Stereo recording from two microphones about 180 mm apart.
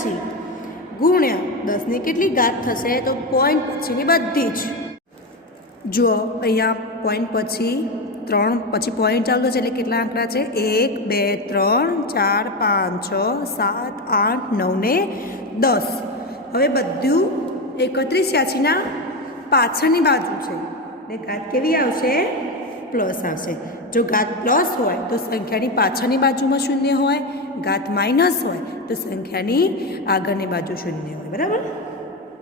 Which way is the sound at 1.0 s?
55° left (ahead or behind).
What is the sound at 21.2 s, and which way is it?
A woman's voice, 55° left (ahead or behind).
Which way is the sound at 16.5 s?
60° left (ahead or behind).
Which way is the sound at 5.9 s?
55° left (ahead or behind).